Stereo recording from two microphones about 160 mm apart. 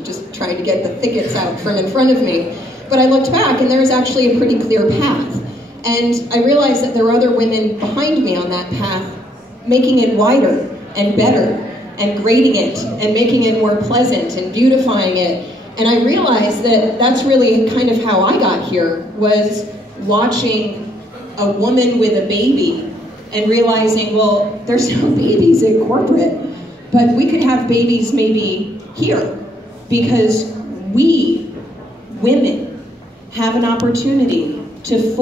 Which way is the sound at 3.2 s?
20° right (ahead or behind).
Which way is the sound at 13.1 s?
25° right (ahead or behind).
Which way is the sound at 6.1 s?
20° right (ahead or behind).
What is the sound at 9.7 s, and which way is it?
A woman's voice, 20° right (ahead or behind).